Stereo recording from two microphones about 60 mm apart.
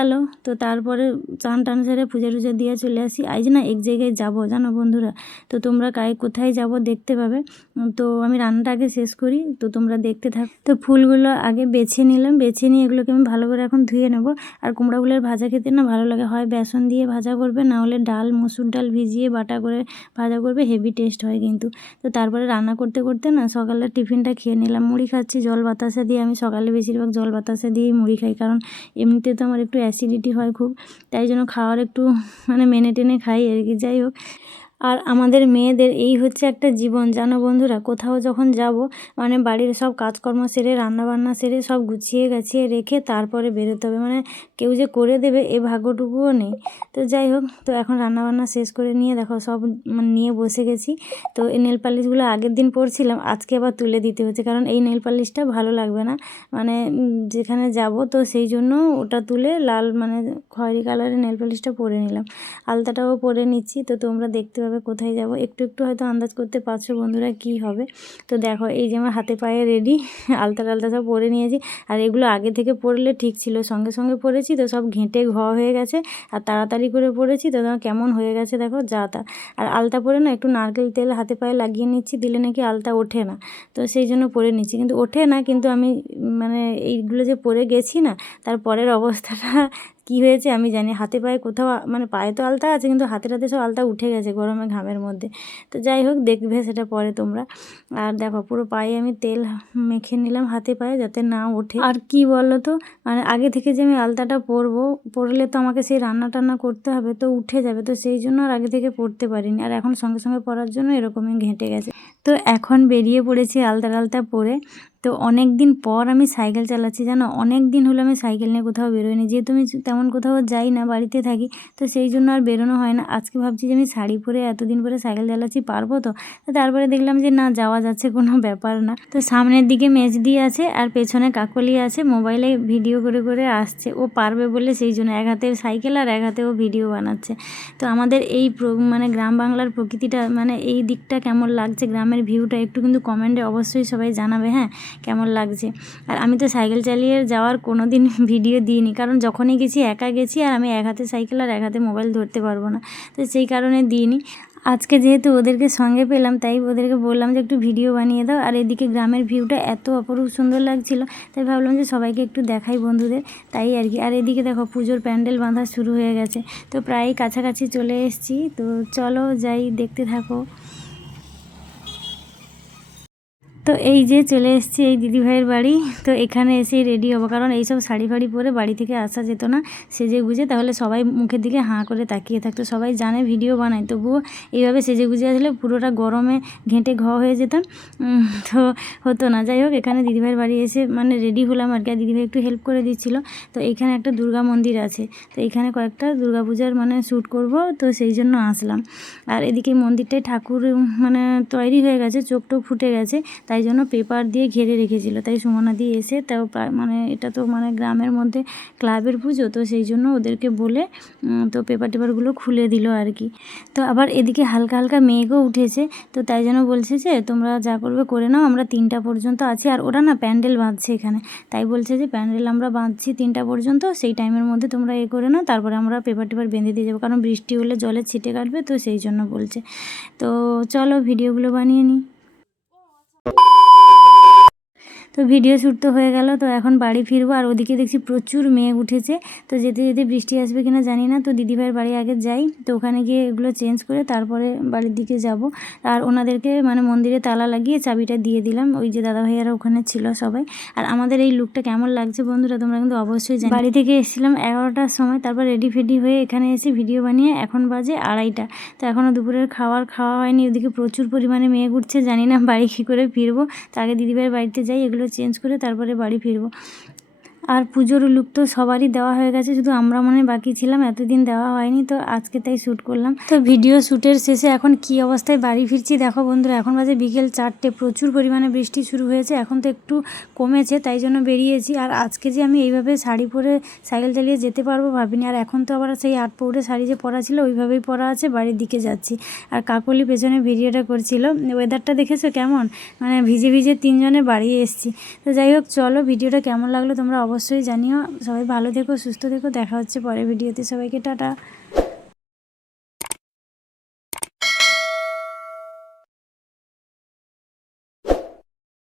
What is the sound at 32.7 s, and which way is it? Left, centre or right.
Speech, left.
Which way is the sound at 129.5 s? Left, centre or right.
Centre.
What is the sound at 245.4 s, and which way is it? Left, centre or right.
Speech, left.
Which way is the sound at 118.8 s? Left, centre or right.
Left.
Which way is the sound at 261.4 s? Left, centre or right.
Left.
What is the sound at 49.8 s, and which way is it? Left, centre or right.
Speech, left.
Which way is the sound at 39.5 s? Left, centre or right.
Left.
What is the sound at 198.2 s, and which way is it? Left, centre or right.
A woman's voice, left.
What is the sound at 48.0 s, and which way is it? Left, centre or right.
A woman's voice, left.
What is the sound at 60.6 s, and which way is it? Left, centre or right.
A woman's voice, left.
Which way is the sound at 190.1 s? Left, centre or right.
Left.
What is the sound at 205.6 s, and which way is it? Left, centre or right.
A woman's voice, centre.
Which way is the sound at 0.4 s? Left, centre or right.
Left.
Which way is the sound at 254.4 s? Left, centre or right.
Left.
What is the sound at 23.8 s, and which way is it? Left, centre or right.
Speech, left.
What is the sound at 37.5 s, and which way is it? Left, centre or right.
Speech, left.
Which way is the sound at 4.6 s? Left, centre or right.
Centre.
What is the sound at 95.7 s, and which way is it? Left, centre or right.
A woman's voice, left.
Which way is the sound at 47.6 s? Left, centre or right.
Left.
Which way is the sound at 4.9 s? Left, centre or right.
Left.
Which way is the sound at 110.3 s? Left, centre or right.
Left.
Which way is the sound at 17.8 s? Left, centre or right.
Centre.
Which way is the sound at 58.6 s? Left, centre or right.
Centre.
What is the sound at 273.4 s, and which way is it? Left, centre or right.
Speech, left.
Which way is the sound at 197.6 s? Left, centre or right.
Left.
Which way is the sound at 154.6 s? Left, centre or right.
Left.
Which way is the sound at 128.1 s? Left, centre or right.
Centre.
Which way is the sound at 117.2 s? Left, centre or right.
Centre.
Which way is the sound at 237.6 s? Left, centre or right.
Left.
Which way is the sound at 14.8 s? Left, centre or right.
Left.